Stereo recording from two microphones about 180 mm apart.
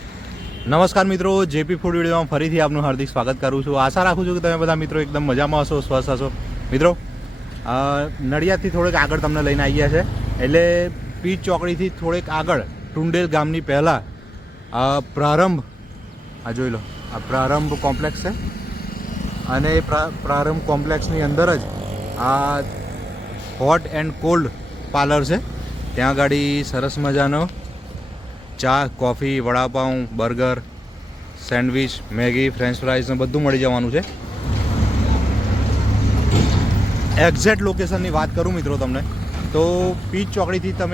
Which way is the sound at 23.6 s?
Centre (ahead or behind).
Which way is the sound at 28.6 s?
Centre (ahead or behind).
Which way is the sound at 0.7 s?
Centre (ahead or behind).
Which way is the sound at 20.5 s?
15° right (ahead or behind).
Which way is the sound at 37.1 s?
Centre (ahead or behind).